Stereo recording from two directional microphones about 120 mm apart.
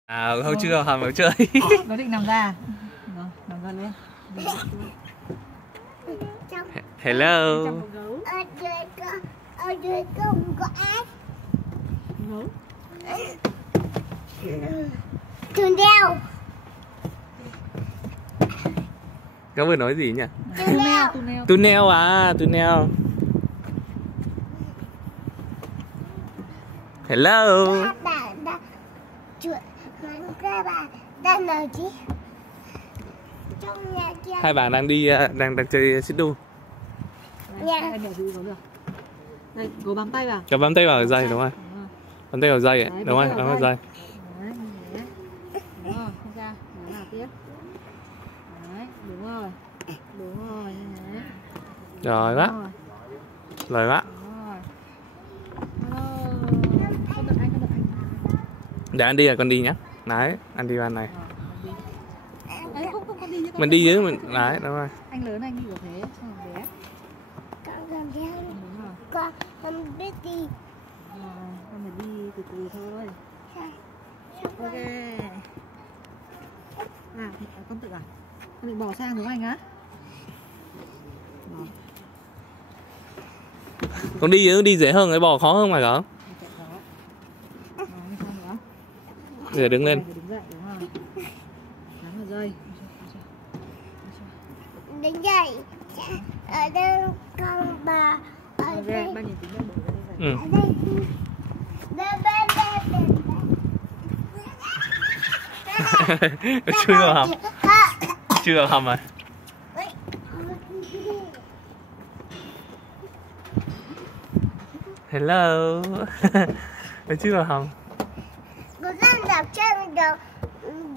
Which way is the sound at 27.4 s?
20° left (ahead or behind).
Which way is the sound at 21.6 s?
45° left (ahead or behind).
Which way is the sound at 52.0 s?
50° left (ahead or behind).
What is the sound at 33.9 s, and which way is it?
Speech, 50° left (ahead or behind).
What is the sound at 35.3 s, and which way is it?
Speech, 20° left (ahead or behind).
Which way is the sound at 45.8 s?
90° left.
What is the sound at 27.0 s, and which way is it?
Speech, 35° left (ahead or behind).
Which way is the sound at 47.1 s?
45° left (ahead or behind).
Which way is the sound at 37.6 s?
35° left (ahead or behind).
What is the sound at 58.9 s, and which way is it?
Speech, 40° left (ahead or behind).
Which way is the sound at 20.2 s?
30° left (ahead or behind).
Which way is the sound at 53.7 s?
40° left (ahead or behind).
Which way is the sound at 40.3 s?
55° left (ahead or behind).